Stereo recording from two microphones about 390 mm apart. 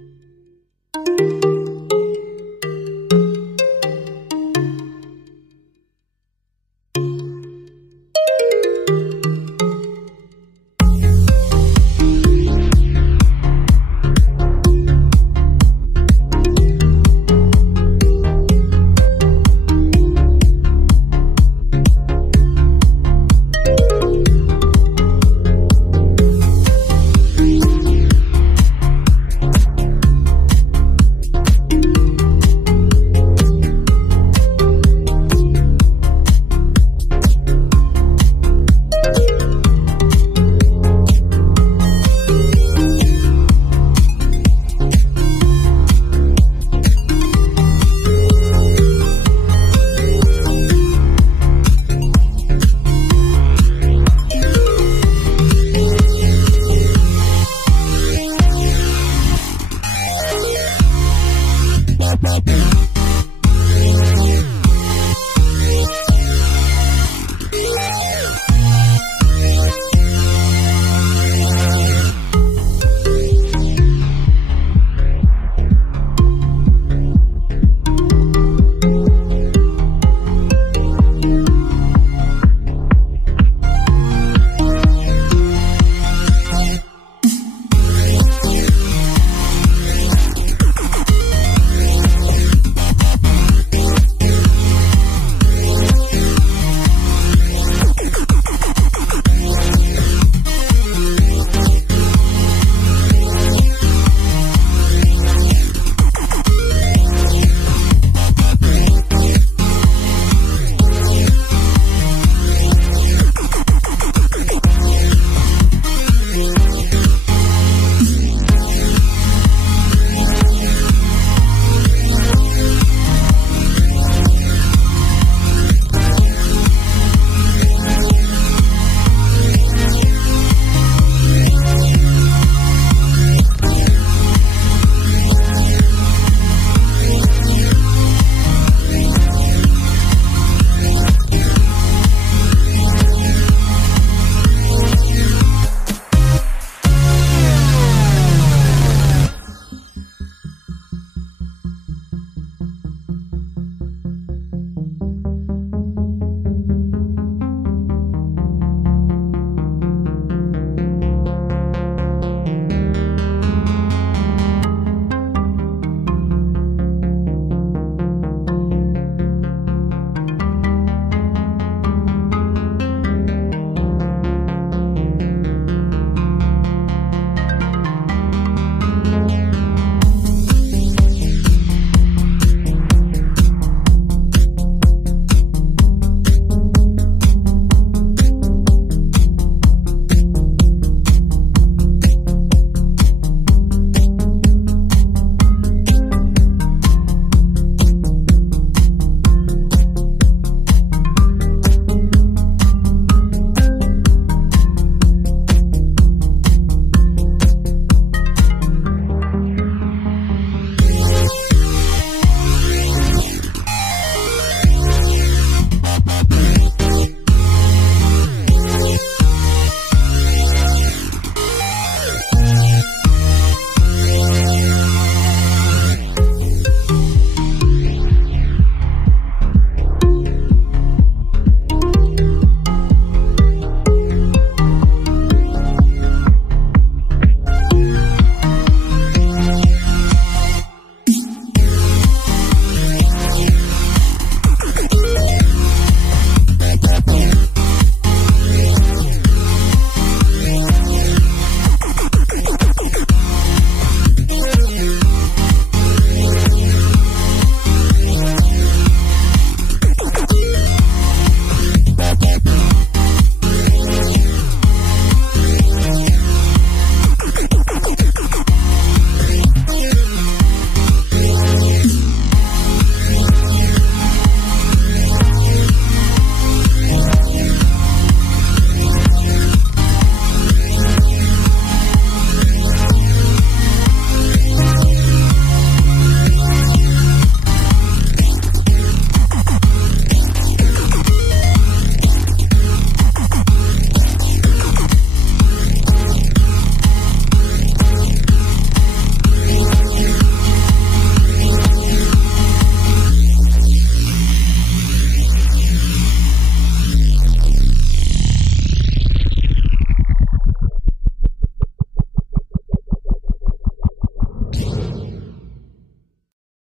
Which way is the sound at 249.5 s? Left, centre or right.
Left.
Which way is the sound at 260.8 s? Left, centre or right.
Left.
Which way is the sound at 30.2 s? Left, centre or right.
Right.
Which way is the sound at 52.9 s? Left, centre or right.
Right.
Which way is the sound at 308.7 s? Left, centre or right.
Right.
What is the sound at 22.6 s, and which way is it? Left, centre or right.
Music, right.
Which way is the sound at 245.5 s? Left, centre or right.
Left.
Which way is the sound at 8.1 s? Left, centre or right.
Centre.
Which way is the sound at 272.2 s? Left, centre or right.
Left.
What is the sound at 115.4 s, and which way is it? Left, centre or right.
Music, left.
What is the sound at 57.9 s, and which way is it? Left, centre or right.
Music, right.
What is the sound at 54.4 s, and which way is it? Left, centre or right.
Music, left.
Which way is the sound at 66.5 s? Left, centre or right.
Left.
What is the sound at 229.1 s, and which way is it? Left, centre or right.
Music, right.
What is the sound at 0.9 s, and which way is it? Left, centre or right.
Music, centre.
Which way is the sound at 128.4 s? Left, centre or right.
Right.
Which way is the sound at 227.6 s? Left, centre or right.
Left.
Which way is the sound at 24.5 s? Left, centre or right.
Left.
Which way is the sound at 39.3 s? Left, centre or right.
Left.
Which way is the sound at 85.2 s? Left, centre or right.
Left.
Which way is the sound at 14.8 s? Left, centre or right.
Right.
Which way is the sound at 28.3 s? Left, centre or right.
Left.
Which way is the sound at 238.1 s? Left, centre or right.
Left.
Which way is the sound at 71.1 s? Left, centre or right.
Left.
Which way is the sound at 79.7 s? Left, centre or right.
Right.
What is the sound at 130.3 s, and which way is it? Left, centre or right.
Music, left.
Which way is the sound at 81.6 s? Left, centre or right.
Left.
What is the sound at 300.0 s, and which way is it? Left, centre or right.
Music, right.